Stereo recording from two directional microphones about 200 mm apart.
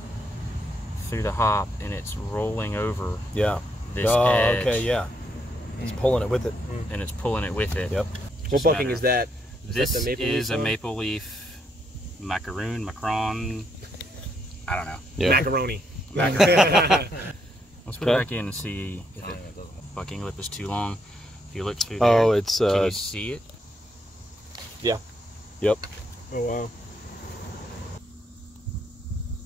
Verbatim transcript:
through the hop, and it's rolling over. Yeah. This oh, edge. Okay, yeah. It's pulling it with it. And it's pulling it with it. Yep. What bucking is that? Is this that the maple is leaf a maple leaf macaroon, macaron. I don't know. Yeah. Macaroni. Macaroni. Let's put okay. it back in and see if the bucking lip is too long. If you look through there, oh, it's, uh, can you see it? Yeah. Yep. Oh, wow.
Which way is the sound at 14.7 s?
5° left (ahead or behind).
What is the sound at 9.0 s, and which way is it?
Speech, 50° right (ahead or behind).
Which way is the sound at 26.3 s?
45° left (ahead or behind).